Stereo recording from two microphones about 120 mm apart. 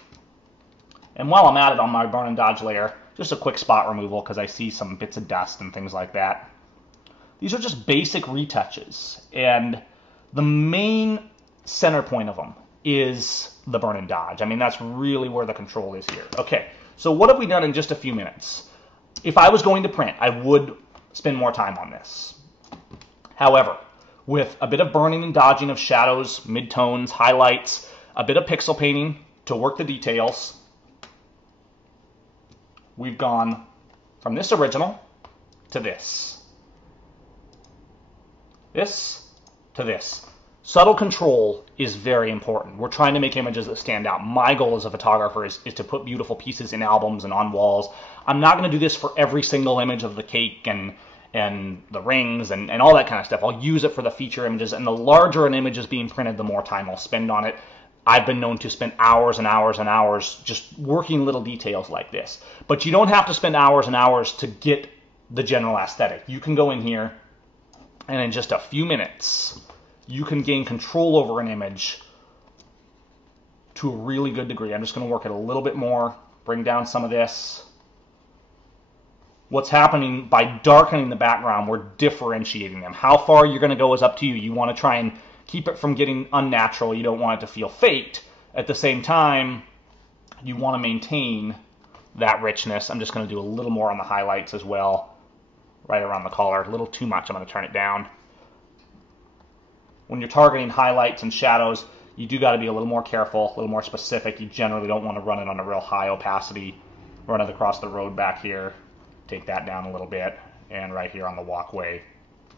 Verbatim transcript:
And while I'm at it on my burn and dodge layer, just a quick spot removal because I see some bits of dust and things like that. These are just basic retouches, and the main center point of them is the burn and dodge. I mean, that's really where the control is here. Okay, so what have we done in just a few minutes? If I was going to print, I would spend more time on this. However, with a bit of burning and dodging of shadows, midtones, highlights, a bit of pixel painting to work the details, we've gone from this original to this. This to this. Subtle control is very important. We're trying to make images that stand out. My goal as a photographer is, is to put beautiful pieces in albums and on walls. I'm not going to do this for every single image of the cake and and the rings and, and all that kind of stuff. I'll use it for the feature images, and the larger an image is being printed, the more time I'll spend on it. I've been known to spend hours and hours and hours just working little details like this. But you don't have to spend hours and hours to get the general aesthetic. You can go in here, and in just a few minutes, you can gain control over an image to a really good degree. I'm just going to work it a little bit more, bring down some of this. What's happening by darkening the background, we're differentiating them. How far you're going to go is up to you. You want to try and keep it from getting unnatural. You don't want it to feel faked. At the same time, you want to maintain that richness. I'm just going to do a little more on the highlights as well, right around the collar. A little too much. I'm going to turn it down. When you're targeting highlights and shadows, you do got to be a little more careful, a little more specific. You generally don't want to run it on a real high opacity. Run it across the road back here. Take that down a little bit, and right here on the walkway.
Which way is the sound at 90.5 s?
15° left (ahead or behind).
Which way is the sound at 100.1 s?
25° left (ahead or behind).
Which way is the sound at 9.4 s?
15° left (ahead or behind).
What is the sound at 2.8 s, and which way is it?
Speech, 15° left (ahead or behind).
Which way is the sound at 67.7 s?
20° left (ahead or behind).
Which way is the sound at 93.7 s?
20° left (ahead or behind).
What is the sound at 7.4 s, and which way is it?
Speech, 20° left (ahead or behind).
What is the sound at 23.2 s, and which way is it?
A man's voice, 20° left (ahead or behind).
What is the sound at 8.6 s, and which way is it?
Speech, 65° left (ahead or behind).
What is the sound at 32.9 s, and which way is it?
Speech, 20° left (ahead or behind).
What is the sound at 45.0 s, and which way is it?
Speech, 15° left (ahead or behind).